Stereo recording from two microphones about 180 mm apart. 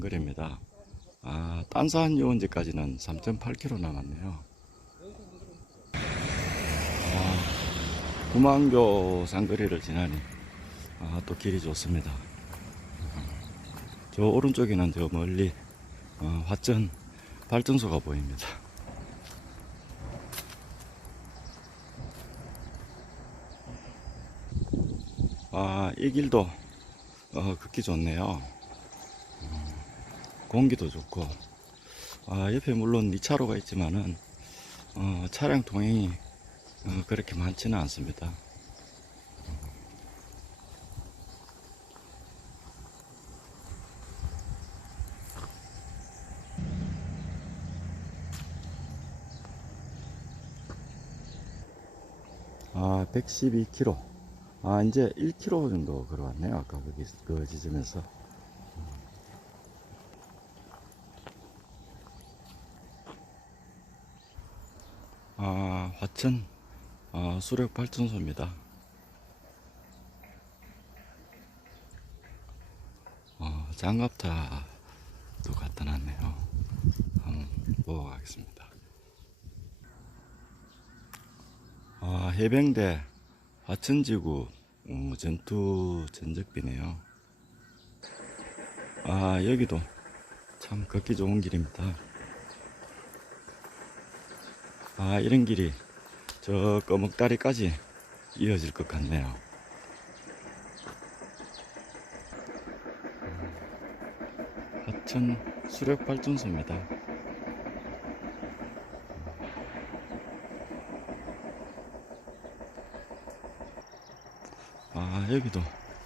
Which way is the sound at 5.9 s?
75° right (ahead or behind).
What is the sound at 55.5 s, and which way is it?
Speech, 15° right (ahead or behind).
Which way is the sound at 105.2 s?
50° left (ahead or behind).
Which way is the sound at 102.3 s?
70° left (ahead or behind).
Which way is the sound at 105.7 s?
Centre (ahead or behind).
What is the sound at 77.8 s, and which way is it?
Speech, centre (ahead or behind).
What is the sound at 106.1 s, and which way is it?
Speech, centre (ahead or behind).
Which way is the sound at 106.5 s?
50° left (ahead or behind).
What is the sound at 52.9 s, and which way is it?
Speech, 20° right (ahead or behind).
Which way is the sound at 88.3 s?
55° left (ahead or behind).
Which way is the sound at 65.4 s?
5° left (ahead or behind).